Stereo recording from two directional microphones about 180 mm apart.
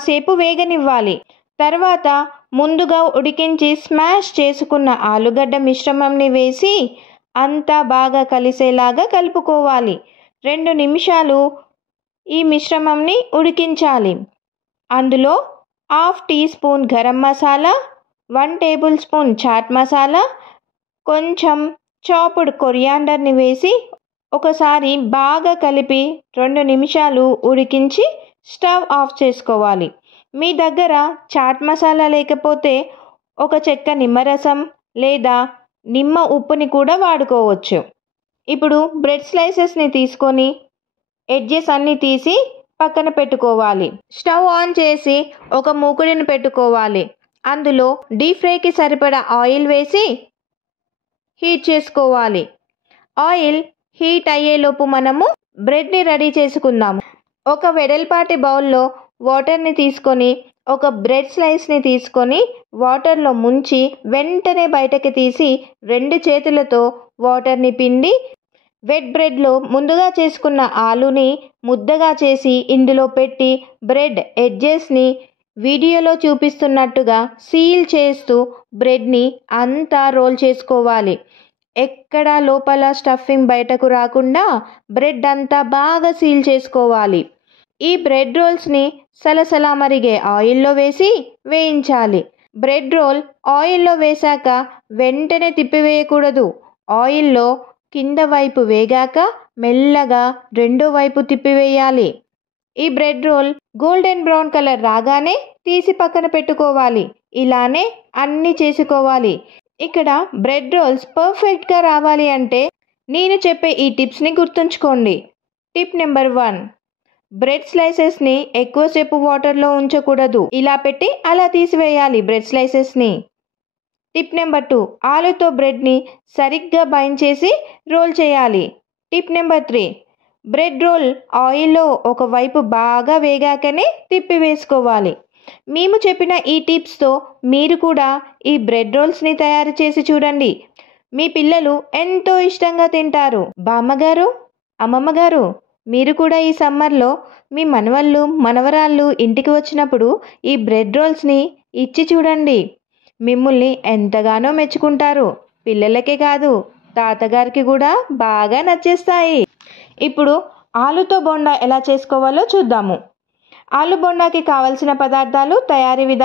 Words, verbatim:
సేపు వేగనివ్వాలి. తర్వాత ముందుగా ఉడికించి స్మాష్ చేసుకున్న ఆలుగడ్డ మిశ్రమంని వేసి అంతా బాగా కలిసేలాగా కలుపుకోవాలి. రెండు నిమిషాలు ఈ మిశ్రమంని ఉడికించాలి. అందులో half tea spoon garam masala, one table spoon chaat masala, కొంచెం చాప్డ్ కొరియాండర్ని వేసి ఒకసారి బాగా కలిపి రెండు నిమిషాలు ఉడికించి స్టవ్ ఆఫ్ చేసుకోవాలి. మీ దగ్గర చాట్ మసాలా లేకపోతే ఒక చెక్క నిమ్మరసం లేదా నిమ్మ ఉప్పుని కూడా వాడుకోవచ్చు. ఇప్పుడు బ్రెడ్ స్లైసెస్ని తీసుకొని ఎడ్జెస్ అన్నీ తీసి పక్కన పెట్టుకోవాలి. స్టవ్ ఆన్ చేసి ఒక మూకుడిని పెట్టుకోవాలి. అందులో డీప్ ఫ్రైకి సరిపడా ఆయిల్ వేసి హీట్ చేసుకోవాలి. ఆయిల్ హీట్ అయ్యేలోపు మనము బ్రెడ్ని రెడీ చేసుకుందాము. ఒక వెడల్పాటి బౌల్లో వాటర్ని తీసుకొని ఒక బ్రెడ్ స్లైస్ని తీసుకొని వాటర్లో ముంచి వెంటనే బయటకి తీసి రెండు చేతులతో వాటర్ని పిండి వెట్ బ్రెడ్లో ముందుగా చేసుకున్న ఆలుని ముద్దగా చేసి ఇందులో పెట్టి బ్రెడ్ ఎడ్జెస్ని వీడియోలో చూపిస్తున్నట్టుగా సీల్ చేస్తూ బ్రెడ్ని అంతా రోల్ చేసుకోవాలి. ఎక్కడా లోపల స్టఫింగ్ బయటకు రాకుండా బ్రెడ్ అంతా బాగా సీల్ చేసుకోవాలి. ఈ బ్రెడ్ రోల్స్ని సలసలా మరిగే ఆయిల్లో వేసి వేయించాలి. బ్రెడ్ రోల్ ఆయిల్లో వేశాక వెంటనే తిప్పివేయకూడదు. ఆయిల్లో కింద వైపు వేగాక మెల్లగా రెండో వైపు తిప్పివేయాలి. ఈ bread role golden brown colour రాగానే తీసి పక్కన పెట్టుకోవాలి. ఇలానే అన్నీ చేసుకోవాలి. ఇక్కడ బ్రెడ్ రోల్స్ పర్ఫెక్ట్గా రావాలి అంటే నేను చెప్పే ఈ టిప్స్ని గుర్తుంచుకోండి. టిప్ నెంబర్ వన్, బ్రెడ్ స్లైసెస్ని ఎక్కువసేపు వాటర్లో ఉంచకూడదు. ఇలా పెట్టి అలా తీసివేయాలి బ్రెడ్ స్లైసెస్ని. టిప్ నెంబర్ టూ, ఆలుతో బ్రెడ్ని సరిగ్గా బైండ్ చేసి రోల్ చేయాలి. Tip number three, bread role ఆయిల్లో ఒకవైపు బాగా వేగాకనే తిప్పి వేసుకోవాలి. మేము చెప్పిన ఈ టిప్స్తో మీరు కూడా ఈ బ్రెడ్ రోల్స్ని తయారు చేసి చూడండి. మీ పిల్లలు ఎంతో ఇష్టంగా తింటారు. బామ్మగారు, అమ్మమ్మగారు, మీరు కూడా ఈ సమ్మర్లో మీ మనవళ్ళు మనవరాళ్ళు ఇంటికి వచ్చినప్పుడు ఈ బ్రెడ్ రోల్స్ని ఇచ్చి చూడండి. మిమ్మల్ని ఎంతగానో మెచ్చుకుంటారు. పిల్లలకే కాదు, తాతగారికి కూడా బాగా నచ్చేస్తాయి. ఇప్పుడు ఆలుతో బోండా ఎలా చేసుకోవాలో చూద్దాము. ఆలు బోండాకి కావలసిన పదార్థాలు, తయారీ విధానం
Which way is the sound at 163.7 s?
25° left (ahead or behind).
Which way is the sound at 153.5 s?
35° left (ahead or behind).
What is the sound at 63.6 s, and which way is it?
A woman's voice, 20° left (ahead or behind).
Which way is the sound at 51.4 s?
25° left (ahead or behind).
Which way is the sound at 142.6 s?
30° left (ahead or behind).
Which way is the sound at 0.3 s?
25° left (ahead or behind).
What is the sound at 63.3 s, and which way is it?
Speech, 5° left (ahead or behind).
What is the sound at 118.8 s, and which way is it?
A woman's voice, 30° left (ahead or behind).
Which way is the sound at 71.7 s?
25° left (ahead or behind).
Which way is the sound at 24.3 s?
30° left (ahead or behind).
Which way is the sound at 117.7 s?
30° left (ahead or behind).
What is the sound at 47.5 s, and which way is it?
A woman's voice, 35° left (ahead or behind).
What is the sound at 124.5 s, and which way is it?
A woman's voice, 30° left (ahead or behind).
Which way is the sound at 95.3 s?
30° left (ahead or behind).